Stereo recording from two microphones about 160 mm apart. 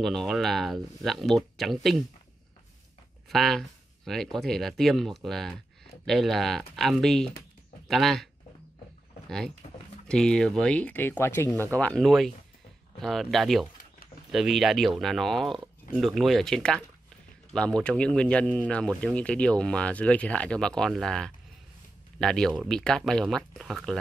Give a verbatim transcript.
của nó là dạng bột trắng tinh pha. Đấy, có thể là tiêm hoặc là đây là Ambicana. Đấy. Thì với cái quá trình mà các bạn nuôi uh, đà điểu, tại vì đà điểu là nó được nuôi ở trên cát, và một trong những nguyên nhân, một trong những cái điều mà gây thiệt hại cho bà con là đà điểu bị cát bay vào mắt hoặc là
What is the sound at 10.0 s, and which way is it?
Speech, 5° left (ahead or behind).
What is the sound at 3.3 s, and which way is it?
Speech, centre (ahead or behind).